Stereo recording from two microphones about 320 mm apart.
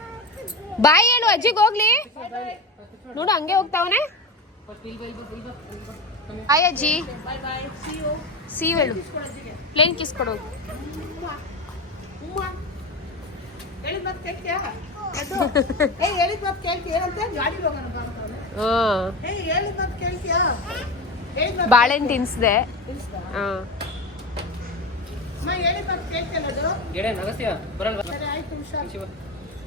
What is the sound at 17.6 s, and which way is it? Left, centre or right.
A woman's voice, left.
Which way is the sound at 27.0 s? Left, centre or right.
Centre.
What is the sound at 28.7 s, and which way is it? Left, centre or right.
A woman's voice, left.